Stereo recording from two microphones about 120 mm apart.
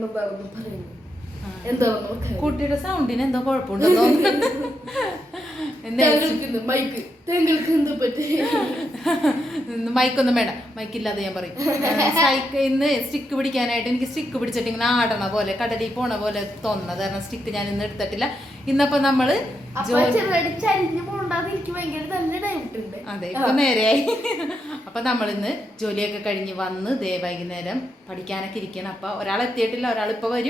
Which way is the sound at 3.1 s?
Centre (ahead or behind).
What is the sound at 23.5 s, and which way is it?
Speech, 5° left (ahead or behind).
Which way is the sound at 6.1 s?
25° right (ahead or behind).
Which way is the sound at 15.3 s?
Centre (ahead or behind).